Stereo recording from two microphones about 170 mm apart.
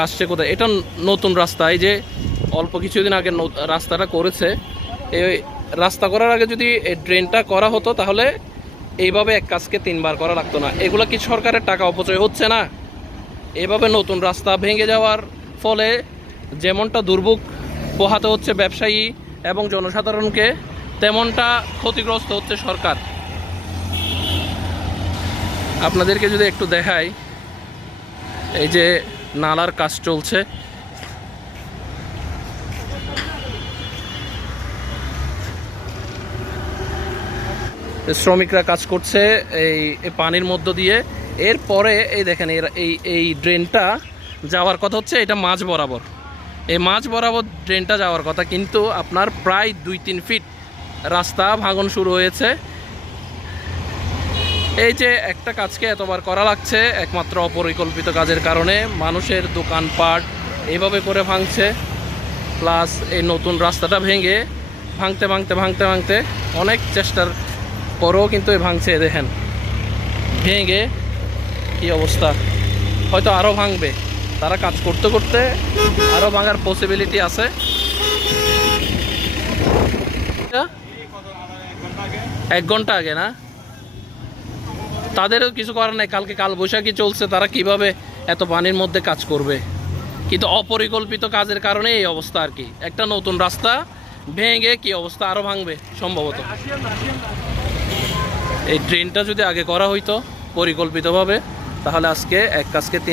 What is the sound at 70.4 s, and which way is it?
Speech, 5° right (ahead or behind).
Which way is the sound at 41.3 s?
20° right (ahead or behind).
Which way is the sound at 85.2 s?
10° left (ahead or behind).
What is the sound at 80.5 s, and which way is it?
Speech, 10° left (ahead or behind).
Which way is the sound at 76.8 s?
Centre (ahead or behind).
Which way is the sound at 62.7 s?
10° right (ahead or behind).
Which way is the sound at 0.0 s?
Centre (ahead or behind).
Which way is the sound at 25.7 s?
Centre (ahead or behind).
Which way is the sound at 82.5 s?
5° left (ahead or behind).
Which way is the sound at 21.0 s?
5° right (ahead or behind).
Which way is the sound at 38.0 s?
15° right (ahead or behind).